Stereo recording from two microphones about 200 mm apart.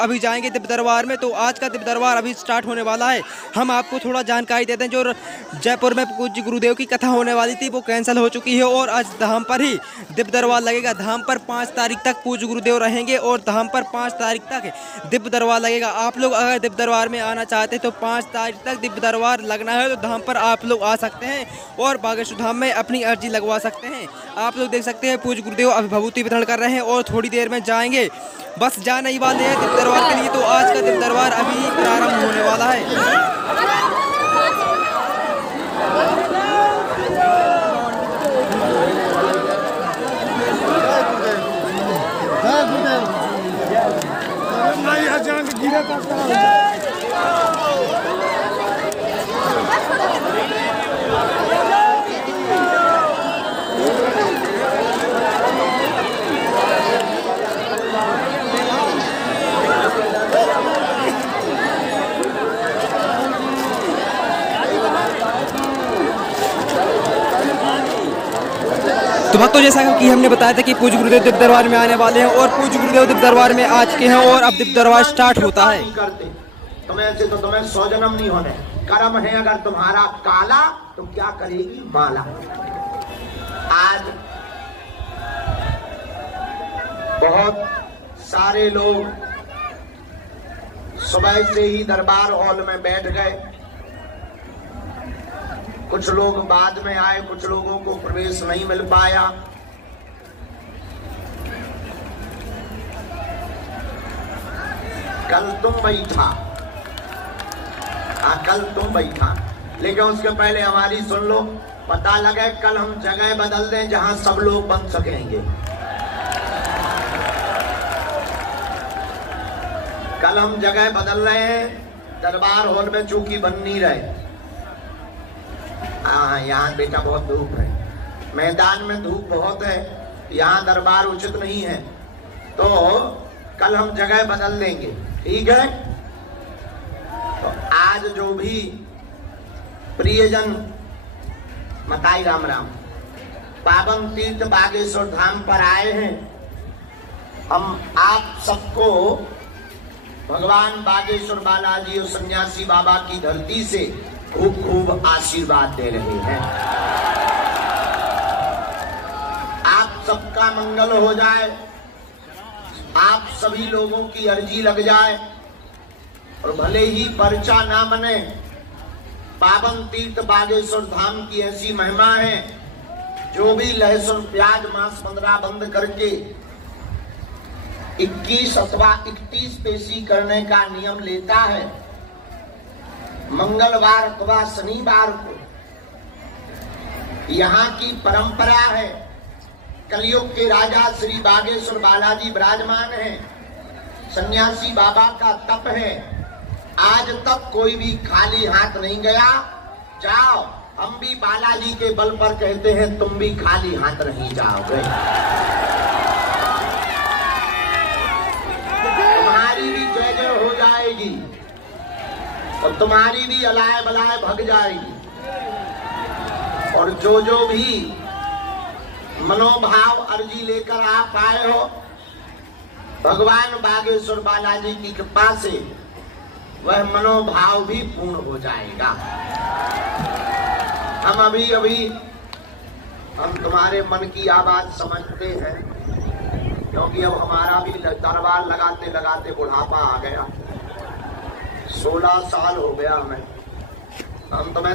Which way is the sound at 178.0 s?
60° left (ahead or behind).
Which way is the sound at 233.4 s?
60° left (ahead or behind).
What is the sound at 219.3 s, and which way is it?
A man's voice, 60° left (ahead or behind).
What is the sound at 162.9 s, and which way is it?
A man's voice, 60° left (ahead or behind).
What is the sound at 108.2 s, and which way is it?
A man's voice, 55° left (ahead or behind).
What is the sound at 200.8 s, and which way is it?
A man's voice, 55° left (ahead or behind).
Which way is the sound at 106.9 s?
15° left (ahead or behind).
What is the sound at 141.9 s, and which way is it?
A man's voice, 55° left (ahead or behind).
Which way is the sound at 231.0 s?
55° left (ahead or behind).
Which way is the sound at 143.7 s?
55° left (ahead or behind).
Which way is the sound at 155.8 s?
60° left (ahead or behind).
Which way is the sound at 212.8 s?
60° left (ahead or behind).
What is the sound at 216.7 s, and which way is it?
A man's voice, 55° left (ahead or behind).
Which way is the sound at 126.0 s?
55° left (ahead or behind).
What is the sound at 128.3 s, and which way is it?
A man's voice, 55° left (ahead or behind).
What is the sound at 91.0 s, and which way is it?
A man's voice, 55° left (ahead or behind).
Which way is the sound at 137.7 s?
55° left (ahead or behind).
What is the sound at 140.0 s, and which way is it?
A man's voice, 55° left (ahead or behind).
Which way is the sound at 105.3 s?
55° left (ahead or behind).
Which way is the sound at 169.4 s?
60° left (ahead or behind).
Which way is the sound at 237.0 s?
60° left (ahead or behind).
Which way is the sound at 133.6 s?
55° left (ahead or behind).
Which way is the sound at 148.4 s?
45° left (ahead or behind).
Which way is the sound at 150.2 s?
60° left (ahead or behind).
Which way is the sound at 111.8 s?
55° left (ahead or behind).